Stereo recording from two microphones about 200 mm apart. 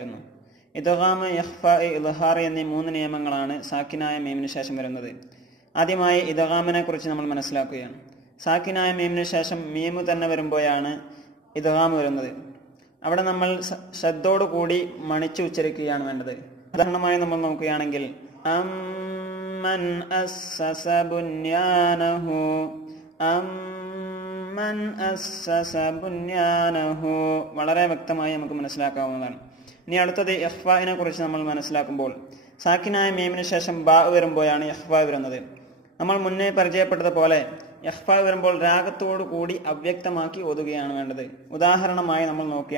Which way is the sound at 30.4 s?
20° left (ahead or behind).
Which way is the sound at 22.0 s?
25° left (ahead or behind).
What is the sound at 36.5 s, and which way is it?
A man's voice, 25° left (ahead or behind).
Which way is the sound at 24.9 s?
20° left (ahead or behind).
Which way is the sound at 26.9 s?
25° left (ahead or behind).